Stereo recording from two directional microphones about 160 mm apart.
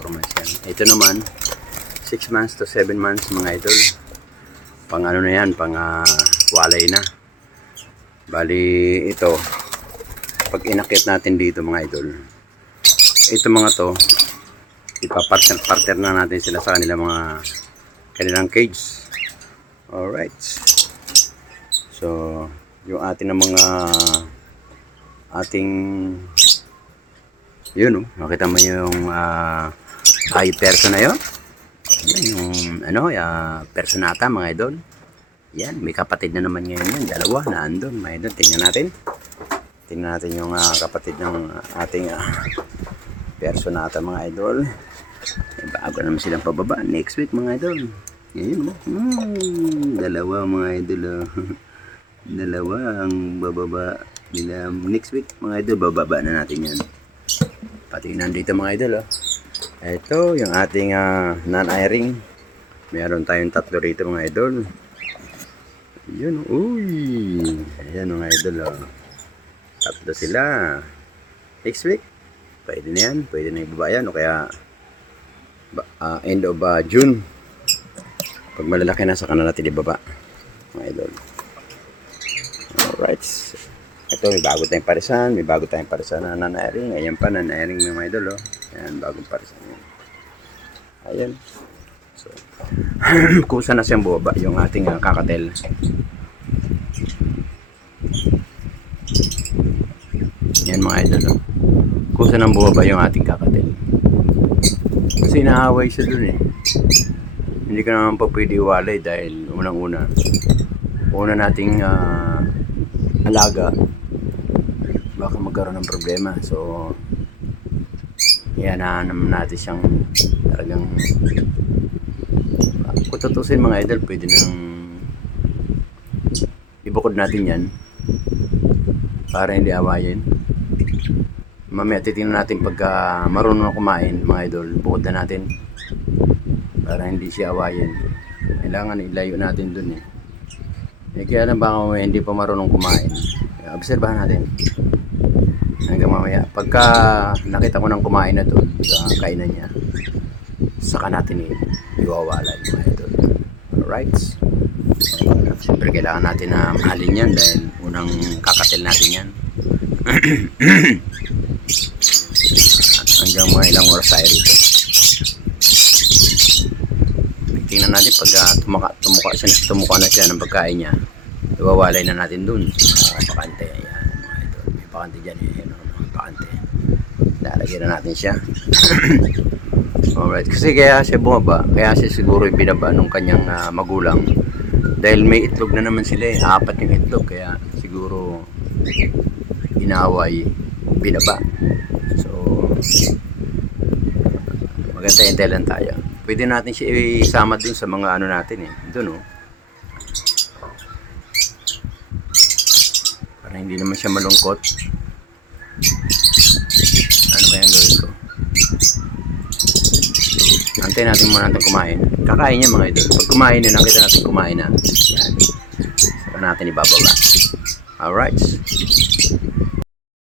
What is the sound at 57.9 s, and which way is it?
Speech, 20° left (ahead or behind).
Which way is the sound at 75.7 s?
25° left (ahead or behind).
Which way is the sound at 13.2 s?
20° left (ahead or behind).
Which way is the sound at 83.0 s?
45° left (ahead or behind).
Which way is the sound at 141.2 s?
25° left (ahead or behind).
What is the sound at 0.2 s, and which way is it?
Speech, 30° left (ahead or behind).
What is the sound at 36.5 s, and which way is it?
Speech, centre (ahead or behind).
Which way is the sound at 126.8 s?
10° left (ahead or behind).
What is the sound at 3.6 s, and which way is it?
Speech, 5° left (ahead or behind).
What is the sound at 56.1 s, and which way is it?
Speech, 10° left (ahead or behind).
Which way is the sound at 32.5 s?
15° left (ahead or behind).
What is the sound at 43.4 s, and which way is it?
Speech, 20° left (ahead or behind).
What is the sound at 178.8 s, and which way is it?
Speech, 5° left (ahead or behind).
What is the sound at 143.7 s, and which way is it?
Speech, 20° left (ahead or behind).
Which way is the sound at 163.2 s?
10° left (ahead or behind).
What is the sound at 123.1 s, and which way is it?
Speech, 15° left (ahead or behind).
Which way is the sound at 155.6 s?
20° left (ahead or behind).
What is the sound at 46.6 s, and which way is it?
Speech, 10° left (ahead or behind).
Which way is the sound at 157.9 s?
5° right (ahead or behind).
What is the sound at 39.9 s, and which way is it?
Speech, 15° left (ahead or behind).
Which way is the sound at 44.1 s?
20° left (ahead or behind).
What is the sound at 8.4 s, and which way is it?
Speech, 20° left (ahead or behind).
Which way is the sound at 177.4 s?
20° left (ahead or behind).